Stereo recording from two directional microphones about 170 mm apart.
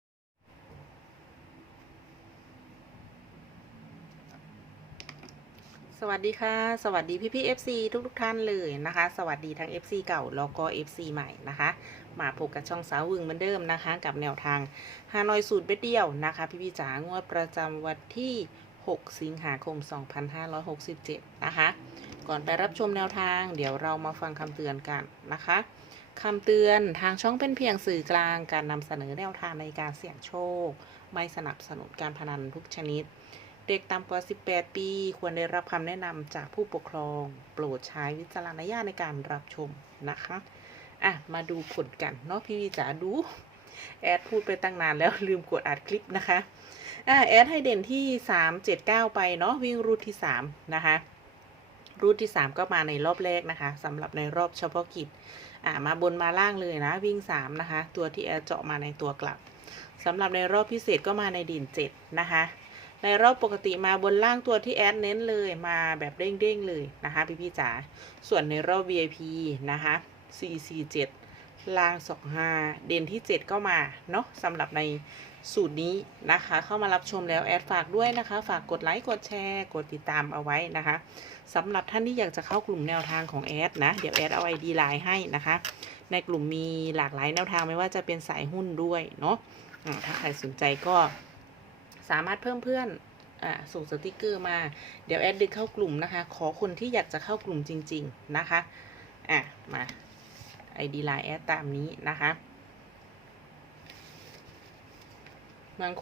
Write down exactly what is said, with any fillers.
สวัสดีค่ะสวัสดีพี่พี่ เอฟ ซี ทุกทุกท่านเลยนะคะสวัสดีทั้ง เอฟ ซี เก่าแล้วก็ เอฟ ซี ใหม่นะคะมาพบกับช่องสาววึงเหมือนเดิมนะคะกับแนวทางฮานอยสูตรเบ็ดเดียวนะคะพี่พี่จ๋างวดประจำวันที่หกสิงหาคมสองพันห้าร้อยหกสิบเจ็ดนะคะก่อนไปรับชมแนวทางเดี๋ยวเรามาฟังคำเตือนกันนะคะคำเตือนทางช่องเป็นเพียงสื่อกลางการนำเสนอแนวทางในการเสี่ยงโชคไม่สนับสนุนการพนันทุกชนิดเด็กต่ำกว่าสิบแปดปีควรได้รับคำแนะนำจากผู้ปกครองโปรดใช้วิจารณญาณในการรับชมนะคะอ่ะมาดูผลกันเนาะพี่วิจ๋าดูแอดพูดไปตั้งนานแล้วลืมกดอัดคลิปนะคะอ่ะแอดให้เด่นที่สาม เจ็ด เก้าไปเนาะวิ่งรูทที่สามนะคะรูทที่สามก็มาในรอบแรกนะคะสำหรับในรอบเฉพาะกิจอ่ะมาบนมาล่างเลยนะวิ่งสามนะคะตัวที่แอดเจาะมาในตัวกลับสำหรับในรอบพิเศษก็มาในเด่นเจ็ดนะคะในรอบปกติมาบนล่างตัวที่แอดเน้นเลยมาแบบเด้งๆเลยนะคะพี่พี่จ๋าส่วนในรอบ วี ไอ พี นะคะสี่ สี่ เจ็ดล่างสอง ห้าเด่นที่เจ็ดก็มาเนาะสำหรับในสูตรนี้นะคะเข้ามารับชมแล้วแอดฝากด้วยนะคะฝากกดไลค์กดแชร์กดติดตามเอาไว้นะคะสำหรับท่านที่อยากจะเข้ากลุ่มแนวทางของแอดนะเดี๋ยวแอดเอา ไอ ดี ไลน์ให้นะคะในกลุ่มมีหลากหลายแนวทางไม่ว่าจะเป็นสายหุ้นด้วยเนาะถ้าใครสนใจก็สามารถเพิ่มเพื่อนอ่าส่งสติกเกอร์มาเดี๋ยวแอดดึงเข้ากลุ่มนะคะขอคนที่อยากจะเข้ากลุ่มจริงๆนะคะอ่ะมา ไอ ดี ไลน์แอดตามนี้นะคะบาง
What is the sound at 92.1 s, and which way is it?
A woman's voice, 10° right (ahead or behind).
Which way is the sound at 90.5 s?
30° right (ahead or behind).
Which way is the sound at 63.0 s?
30° right (ahead or behind).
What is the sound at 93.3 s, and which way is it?
Speech, 30° right (ahead or behind).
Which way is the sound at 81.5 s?
30° right (ahead or behind).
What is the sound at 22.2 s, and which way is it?
A woman's voice, 30° right (ahead or behind).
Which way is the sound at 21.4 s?
25° right (ahead or behind).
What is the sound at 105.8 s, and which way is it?
A woman's voice, 30° right (ahead or behind).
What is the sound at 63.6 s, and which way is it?
A woman's voice, 30° right (ahead or behind).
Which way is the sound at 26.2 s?
35° right (ahead or behind).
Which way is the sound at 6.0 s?
15° right (ahead or behind).